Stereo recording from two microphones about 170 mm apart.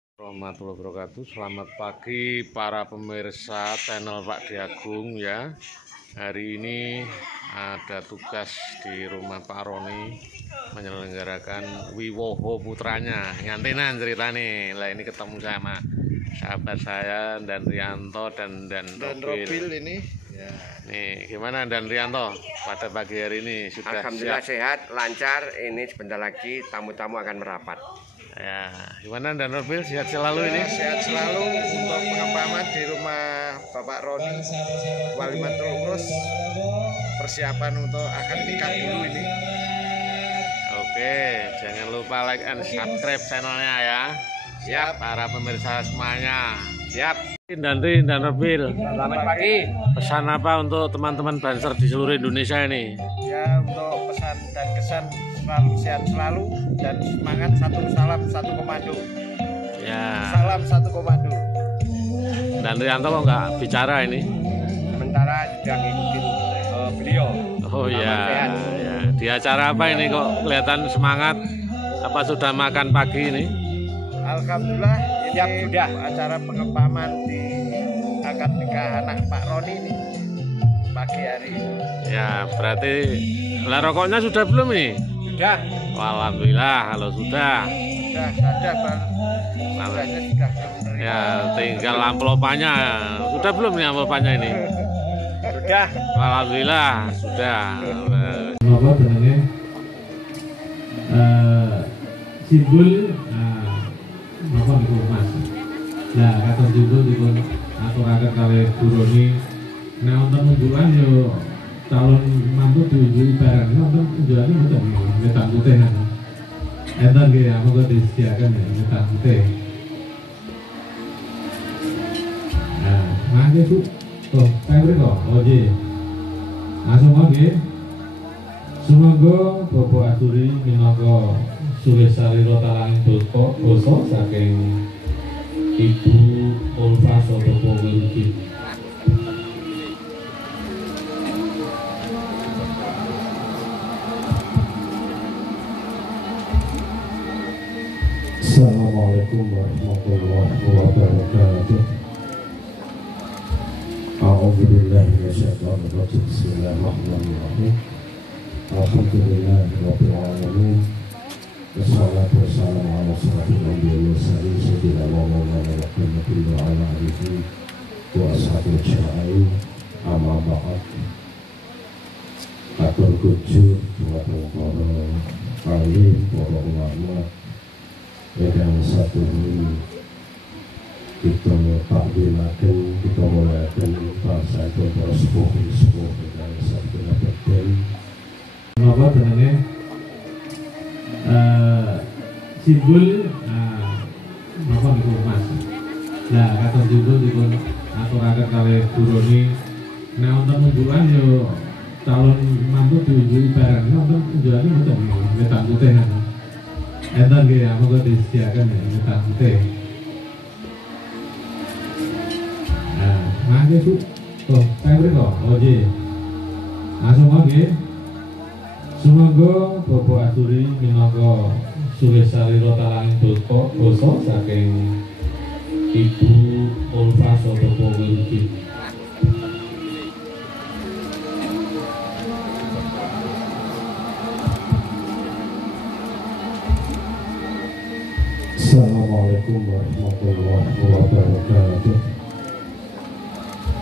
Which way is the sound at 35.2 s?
25° right (ahead or behind).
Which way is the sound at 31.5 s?
65° right (ahead or behind).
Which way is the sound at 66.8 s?
10° right (ahead or behind).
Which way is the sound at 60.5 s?
20° left (ahead or behind).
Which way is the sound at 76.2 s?
15° left (ahead or behind).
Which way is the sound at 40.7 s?
10° left (ahead or behind).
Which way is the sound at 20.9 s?
5° left (ahead or behind).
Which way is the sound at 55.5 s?
15° left (ahead or behind).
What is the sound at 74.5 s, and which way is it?
Speech, 20° left (ahead or behind).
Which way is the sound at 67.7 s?
Centre (ahead or behind).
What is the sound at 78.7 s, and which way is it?
Speech, centre (ahead or behind).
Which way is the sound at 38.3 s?
65° right (ahead or behind).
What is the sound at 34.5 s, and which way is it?
Music, 70° right (ahead or behind).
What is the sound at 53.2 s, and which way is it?
Music, 15° left (ahead or behind).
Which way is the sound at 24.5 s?
5° right (ahead or behind).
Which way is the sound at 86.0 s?
Centre (ahead or behind).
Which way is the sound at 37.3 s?
25° right (ahead or behind).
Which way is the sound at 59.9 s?
Centre (ahead or behind).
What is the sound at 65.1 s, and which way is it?
Music, 10° right (ahead or behind).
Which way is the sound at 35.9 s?
60° right (ahead or behind).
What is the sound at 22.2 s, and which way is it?
Speech, 10° left (ahead or behind).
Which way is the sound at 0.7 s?
15° left (ahead or behind).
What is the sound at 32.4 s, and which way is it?
Speech, 25° right (ahead or behind).